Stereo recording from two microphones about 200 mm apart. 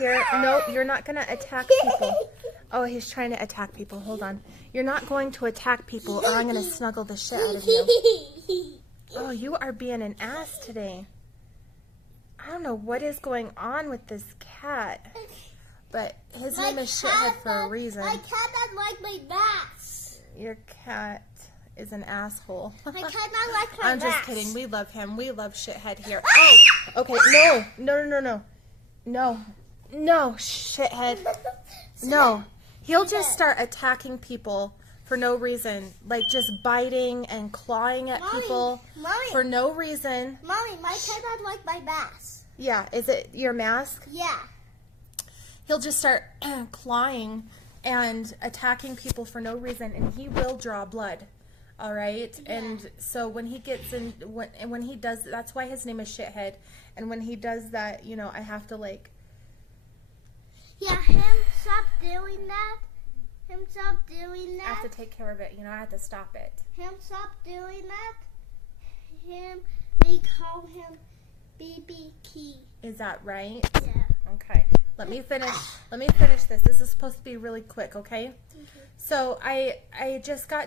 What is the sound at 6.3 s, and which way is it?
A woman's voice, 20° left (ahead or behind).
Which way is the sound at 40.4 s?
15° right (ahead or behind).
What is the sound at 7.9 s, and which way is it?
A child's voice, 25° right (ahead or behind).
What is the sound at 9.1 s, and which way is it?
A woman's voice, 10° left (ahead or behind).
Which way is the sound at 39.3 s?
25° left (ahead or behind).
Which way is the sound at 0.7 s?
5° left (ahead or behind).